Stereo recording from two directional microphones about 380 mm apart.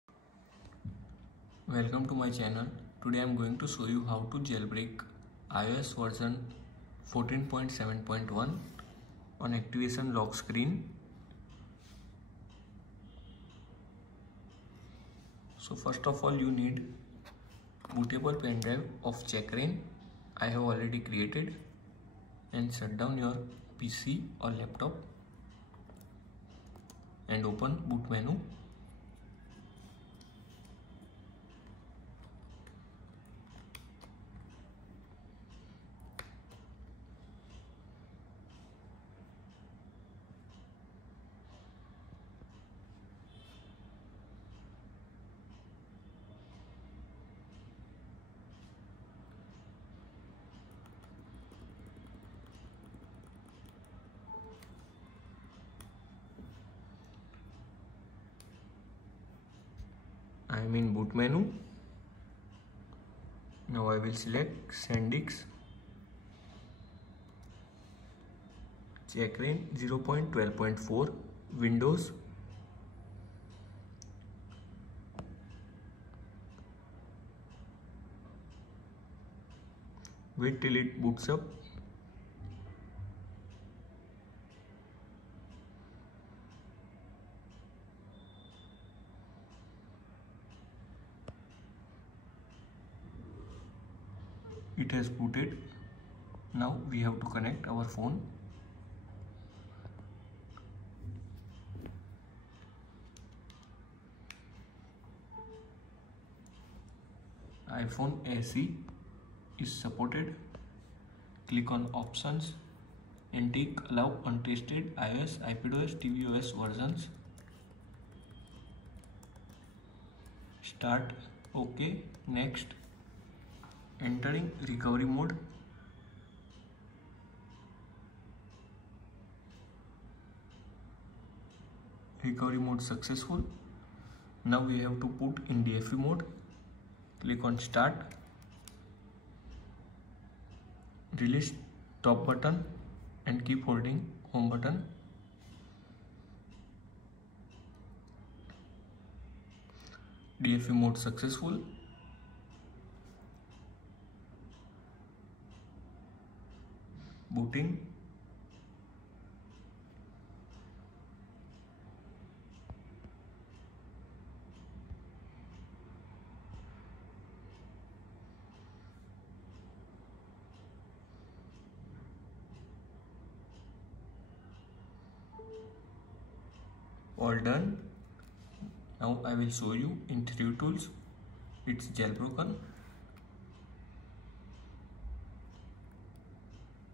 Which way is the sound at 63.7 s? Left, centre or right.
Centre.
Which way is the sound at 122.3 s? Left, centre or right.
Centre.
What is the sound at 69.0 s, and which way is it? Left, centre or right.
Speech, centre.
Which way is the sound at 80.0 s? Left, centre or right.
Centre.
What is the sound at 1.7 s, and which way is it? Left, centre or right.
A man's voice, centre.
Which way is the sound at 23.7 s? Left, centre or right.
Centre.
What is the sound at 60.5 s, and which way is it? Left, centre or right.
Speech, centre.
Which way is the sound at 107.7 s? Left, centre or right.
Centre.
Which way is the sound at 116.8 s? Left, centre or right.
Centre.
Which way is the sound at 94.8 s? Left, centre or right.
Centre.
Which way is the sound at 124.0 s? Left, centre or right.
Centre.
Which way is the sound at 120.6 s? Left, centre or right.
Centre.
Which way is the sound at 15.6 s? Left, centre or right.
Centre.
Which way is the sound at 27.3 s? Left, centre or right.
Centre.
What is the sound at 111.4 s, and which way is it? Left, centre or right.
A man's voice, centre.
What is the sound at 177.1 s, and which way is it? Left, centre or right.
Speech, centre.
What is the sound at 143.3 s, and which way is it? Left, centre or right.
A man's voice, centre.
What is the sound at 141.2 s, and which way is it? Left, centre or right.
A man's voice, centre.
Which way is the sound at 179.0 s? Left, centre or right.
Centre.